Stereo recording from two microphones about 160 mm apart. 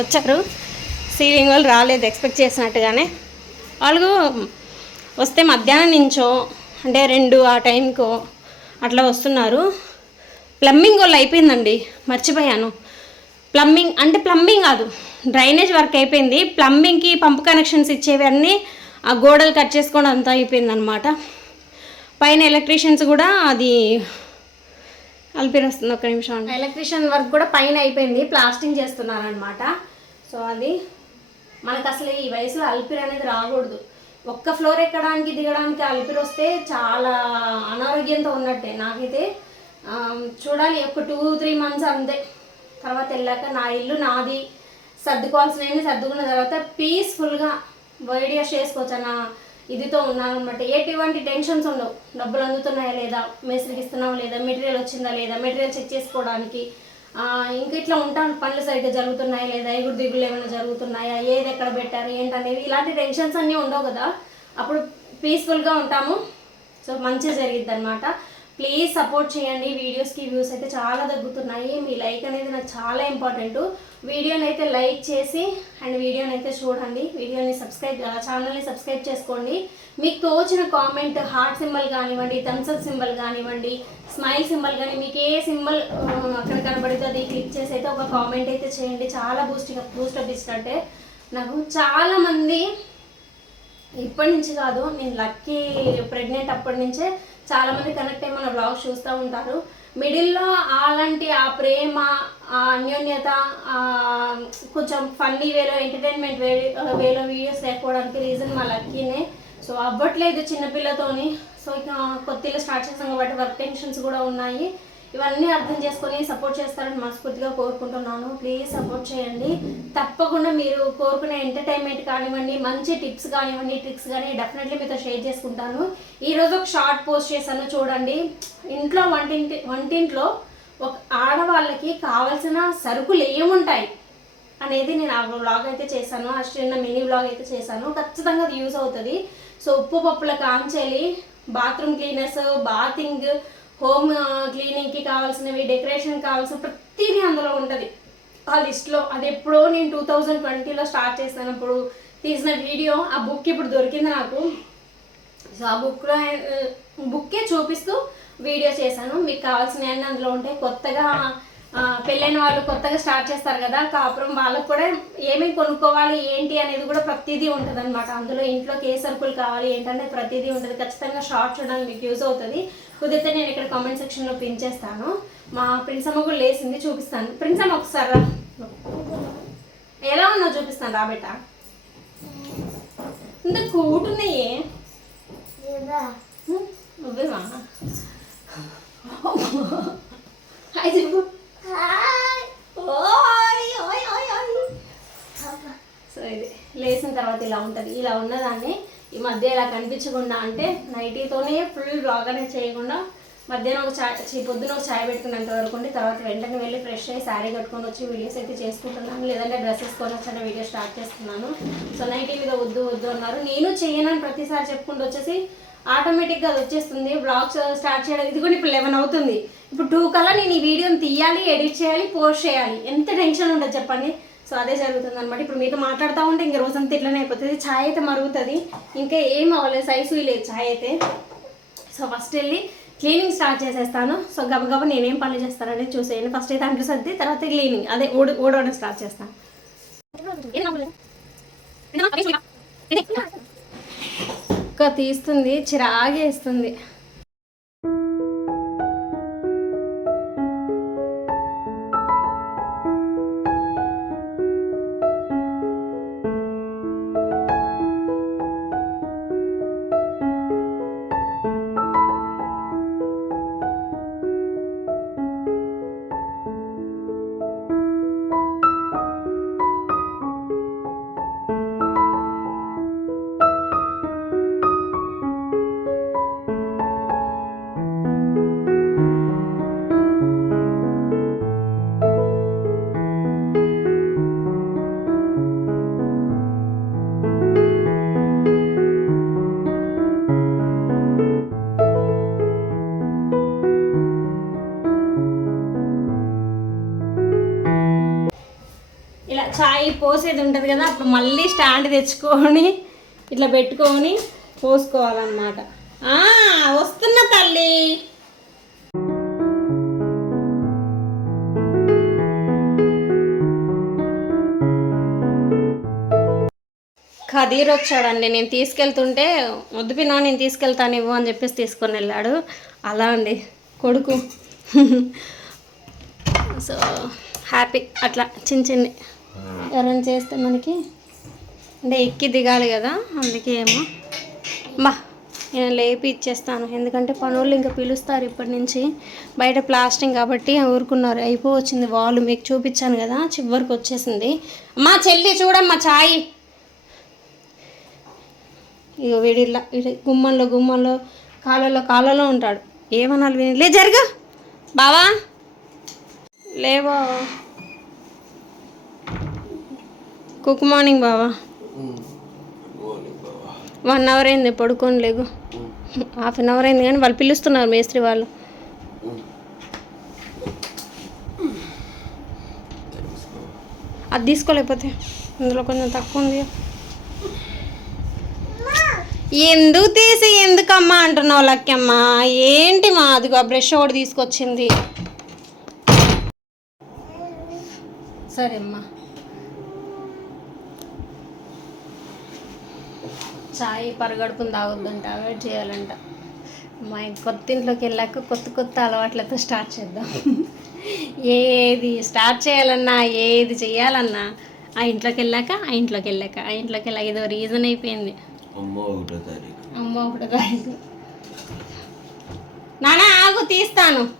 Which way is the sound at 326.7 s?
5° right (ahead or behind).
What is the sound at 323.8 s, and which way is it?
A woman's voice, 25° right (ahead or behind).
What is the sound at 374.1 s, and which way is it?
A woman's voice, 15° right (ahead or behind).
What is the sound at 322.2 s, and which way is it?
Speech, centre (ahead or behind).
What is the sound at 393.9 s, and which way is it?
A woman's voice, 15° left (ahead or behind).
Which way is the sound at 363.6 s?
5° right (ahead or behind).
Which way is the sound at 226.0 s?
15° right (ahead or behind).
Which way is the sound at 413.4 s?
15° left (ahead or behind).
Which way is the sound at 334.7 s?
15° right (ahead or behind).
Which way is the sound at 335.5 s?
Centre (ahead or behind).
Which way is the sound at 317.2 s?
Centre (ahead or behind).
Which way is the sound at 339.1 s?
5° right (ahead or behind).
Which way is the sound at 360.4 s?
Centre (ahead or behind).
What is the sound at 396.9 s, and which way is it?
A woman's voice, 15° left (ahead or behind).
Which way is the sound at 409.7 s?
35° left (ahead or behind).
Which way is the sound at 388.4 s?
25° left (ahead or behind).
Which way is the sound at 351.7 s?
5° left (ahead or behind).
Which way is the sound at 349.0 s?
25° left (ahead or behind).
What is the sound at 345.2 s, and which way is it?
A woman's voice, 25° right (ahead or behind).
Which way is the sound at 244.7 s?
Centre (ahead or behind).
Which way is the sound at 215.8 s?
15° right (ahead or behind).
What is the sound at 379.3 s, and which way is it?
A woman's voice, centre (ahead or behind).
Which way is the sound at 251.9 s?
5° left (ahead or behind).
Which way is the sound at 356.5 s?
10° right (ahead or behind).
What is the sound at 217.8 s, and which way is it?
A woman's voice, 10° right (ahead or behind).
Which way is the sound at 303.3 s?
35° right (ahead or behind).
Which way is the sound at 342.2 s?
10° right (ahead or behind).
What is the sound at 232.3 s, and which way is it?
A woman's voice, 15° right (ahead or behind).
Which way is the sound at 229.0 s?
15° right (ahead or behind).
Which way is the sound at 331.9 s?
10° right (ahead or behind).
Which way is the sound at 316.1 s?
Centre (ahead or behind).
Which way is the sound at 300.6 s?
Centre (ahead or behind).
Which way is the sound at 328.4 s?
10° right (ahead or behind).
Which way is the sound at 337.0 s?
20° right (ahead or behind).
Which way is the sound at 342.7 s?
25° right (ahead or behind).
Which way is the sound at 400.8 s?
10° left (ahead or behind).